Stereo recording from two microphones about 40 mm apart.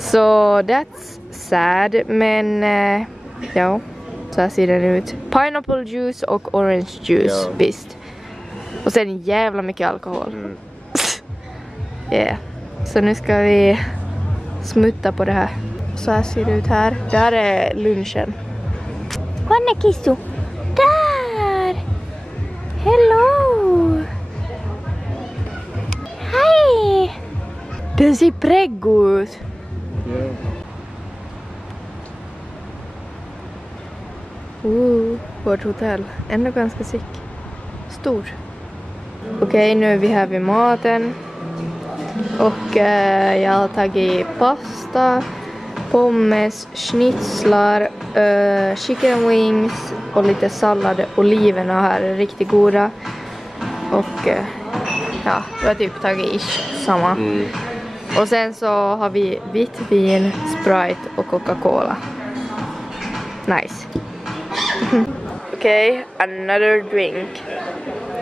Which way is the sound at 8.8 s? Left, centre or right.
Centre.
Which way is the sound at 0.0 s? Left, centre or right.
Centre.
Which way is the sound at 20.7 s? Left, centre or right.
Centre.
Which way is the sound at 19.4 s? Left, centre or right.
Centre.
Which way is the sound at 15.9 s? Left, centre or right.
Centre.